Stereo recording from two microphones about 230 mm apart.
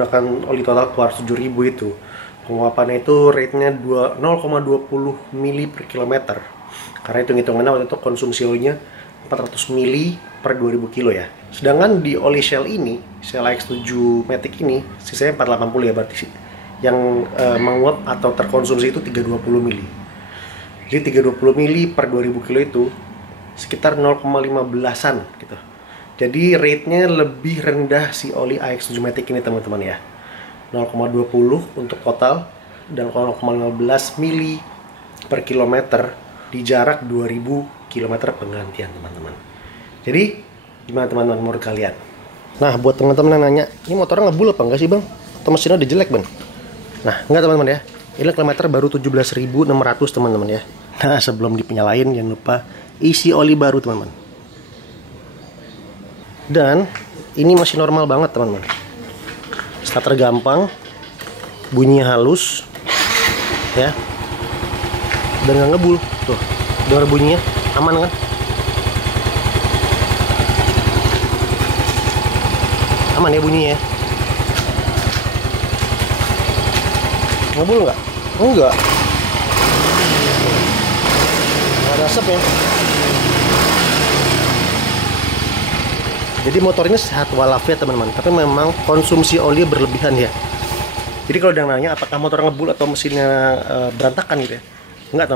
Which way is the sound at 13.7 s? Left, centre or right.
Left.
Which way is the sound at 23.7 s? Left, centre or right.
Centre.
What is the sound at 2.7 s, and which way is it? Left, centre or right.
Speech, centre.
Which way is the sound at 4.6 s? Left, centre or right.
Left.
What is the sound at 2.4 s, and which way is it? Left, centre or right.
Speech, left.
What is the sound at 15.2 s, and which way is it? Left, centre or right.
Speech, centre.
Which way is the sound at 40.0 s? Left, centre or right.
Centre.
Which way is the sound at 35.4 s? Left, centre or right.
Centre.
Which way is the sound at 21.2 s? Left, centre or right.
Centre.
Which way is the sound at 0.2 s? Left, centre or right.
Centre.